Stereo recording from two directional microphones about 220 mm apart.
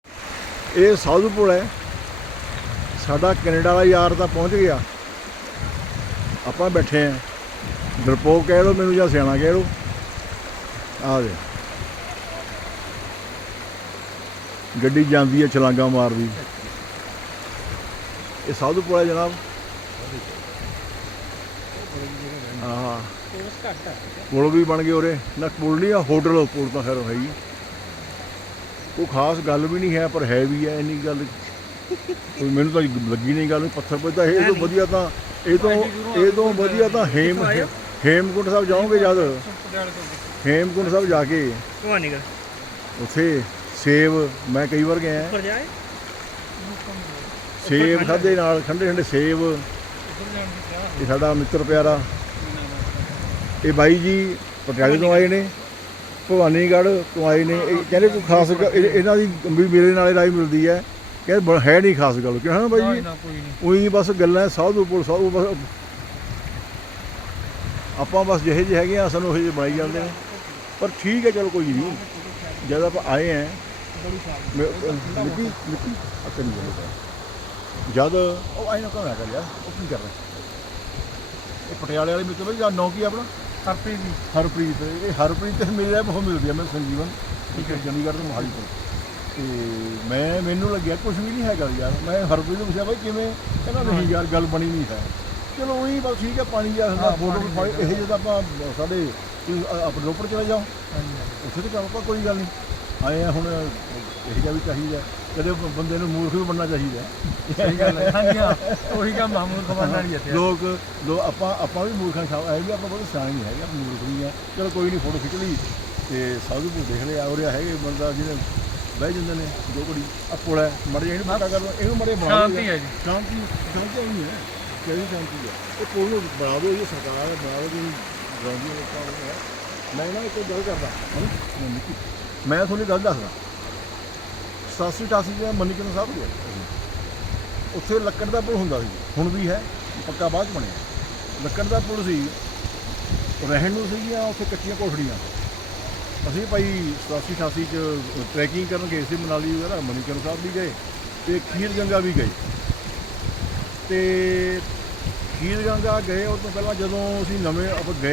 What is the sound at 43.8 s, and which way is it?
Speech, 10° right (ahead or behind).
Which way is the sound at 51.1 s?
5° right (ahead or behind).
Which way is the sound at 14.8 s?
10° right (ahead or behind).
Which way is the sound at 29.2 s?
5° right (ahead or behind).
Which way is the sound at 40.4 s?
5° right (ahead or behind).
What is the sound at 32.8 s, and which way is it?
Speech, 5° right (ahead or behind).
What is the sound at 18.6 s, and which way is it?
Speech, centre (ahead or behind).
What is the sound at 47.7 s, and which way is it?
Speech, 5° right (ahead or behind).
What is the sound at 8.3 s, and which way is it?
Speech, 5° right (ahead or behind).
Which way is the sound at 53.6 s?
10° right (ahead or behind).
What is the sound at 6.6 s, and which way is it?
Speech, 5° right (ahead or behind).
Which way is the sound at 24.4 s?
5° right (ahead or behind).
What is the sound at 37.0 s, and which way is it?
Speech, 5° right (ahead or behind).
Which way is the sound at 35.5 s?
5° right (ahead or behind).